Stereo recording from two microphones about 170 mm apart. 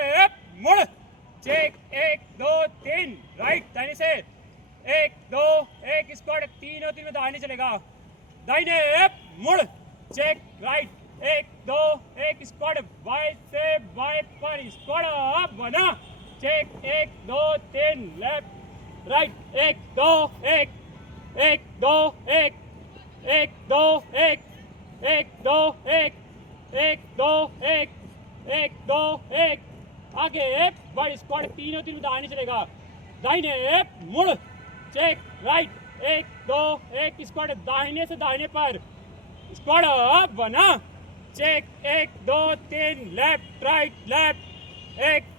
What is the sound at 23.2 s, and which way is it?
A man's voice, 40° right (ahead or behind).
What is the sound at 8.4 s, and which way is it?
A man's voice, 65° right (ahead or behind).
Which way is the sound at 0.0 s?
70° right (ahead or behind).